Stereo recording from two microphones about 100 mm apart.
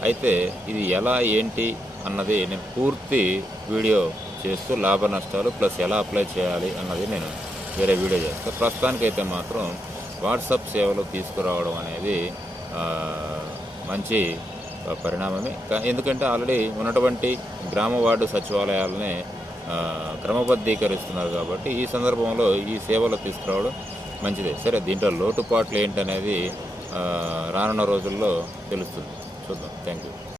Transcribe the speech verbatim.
అయితే ఇది ఎలా ఏంటి అన్నది నేను పూర్తి వీడియో చేస్తూ లాభ నష్టాలు ప్లస్ ఎలా అప్లై చేయాలి అన్నది నేను వేరే వీడియో చేస్తాను. ప్రస్తుతానికైతే మాత్రం వాట్సాప్ సేవలు తీసుకురావడం అనేది మంచి పరిణామమే. ఎందుకంటే ఆల్రెడీ ఉన్నటువంటి గ్రామ వార్డు సచివాలయాలనే క్రమబద్ధీకరిస్తున్నారు కాబట్టి ఈ సందర్భంలో ఈ సేవలు తీసుకురావడం మంచిదే. సరే, దీంట్లో లోటుపాట్లు ఏంటనేది రానున్న రోజుల్లో తెలుస్తుంది. చూద్దాం. Thank you.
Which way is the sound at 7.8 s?
15° right (ahead or behind).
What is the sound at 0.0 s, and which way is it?
Speech, 15° right (ahead or behind).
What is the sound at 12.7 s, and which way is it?
Speech, 15° right (ahead or behind).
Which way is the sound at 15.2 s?
15° right (ahead or behind).